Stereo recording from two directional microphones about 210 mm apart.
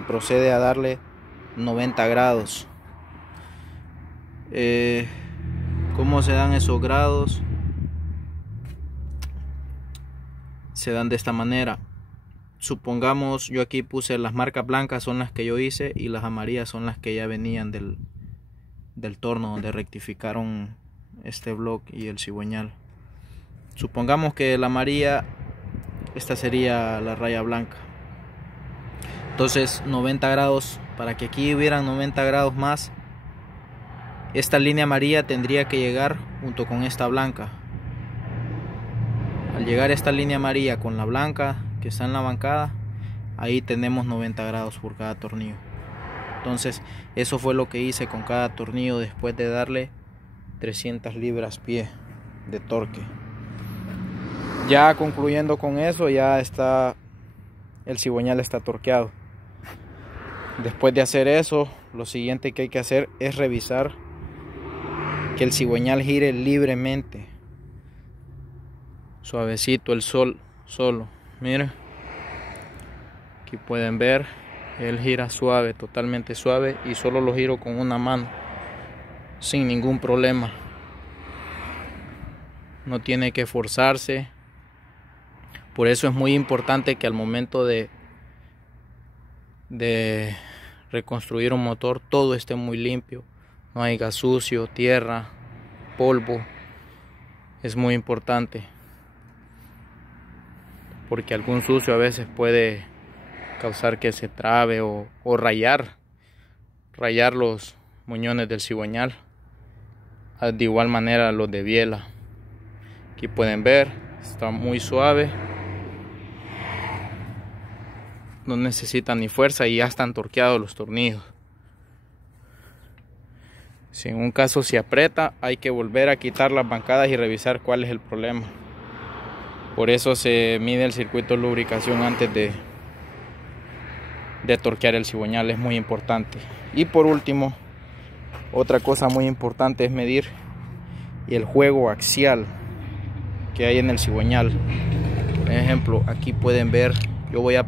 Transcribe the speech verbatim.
procede a darle noventa grados. Eh, ¿Cómo se dan esos grados? Se dan de esta manera. Supongamos, yo aquí puse las marcas blancas son las que yo hice y las amarillas son las que ya venían del, del torno donde rectificaron este block y el cigüeñal. Supongamos que la amarilla, esta sería la raya blanca. Entonces noventa grados, para que aquí hubieran noventa grados más, esta línea amarilla tendría que llegar junto con esta blanca. Al llegar esta línea amarilla con la blanca que está en la bancada, ahí tenemos noventa grados por cada tornillo. Entonces eso fue lo que hice con cada tornillo después de darle trescientas libras pie de torque. Ya concluyendo con eso, ya está el cigüeñal está torqueado. Después de hacer eso, lo siguiente que hay que hacer es revisar que el cigüeñal gire libremente, suavecito, el sol solo. Miren, aquí pueden ver, él gira suave, totalmente suave, y solo lo giro con una mano sin ningún problema. No tiene que forzarse. Por eso es muy importante que al momento de de reconstruir un motor todo esté muy limpio, no hay gas sucio, tierra, polvo. Es muy importante porque algún sucio a veces puede causar que se trabe o, o rayar rayar los moñones del cigüeñal, de igual manera los de biela. Aquí pueden ver, está muy suave, no necesitan ni fuerza y ya están torqueados los tornillos. Si en un caso se aprieta, hay que volver a quitar las bancadas y revisar cuál es el problema. Por eso se mide el circuito de lubricación antes de, de torquear el cigüeñal, es muy importante. Y por último, otra cosa muy importante es medir el juego axial que hay en el cigüeñal. Por ejemplo, aquí pueden ver, yo voy a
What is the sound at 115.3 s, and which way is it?
Vehicle, 50° right (ahead or behind).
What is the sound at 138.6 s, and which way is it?
Speech, centre (ahead or behind).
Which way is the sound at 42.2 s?
Centre (ahead or behind).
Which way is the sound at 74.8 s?
5° left (ahead or behind).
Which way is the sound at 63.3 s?
Centre (ahead or behind).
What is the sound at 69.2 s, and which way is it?
Speech, 5° left (ahead or behind).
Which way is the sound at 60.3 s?
20° right (ahead or behind).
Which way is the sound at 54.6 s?
5° right (ahead or behind).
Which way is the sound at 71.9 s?
45° right (ahead or behind).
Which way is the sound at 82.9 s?
Centre (ahead or behind).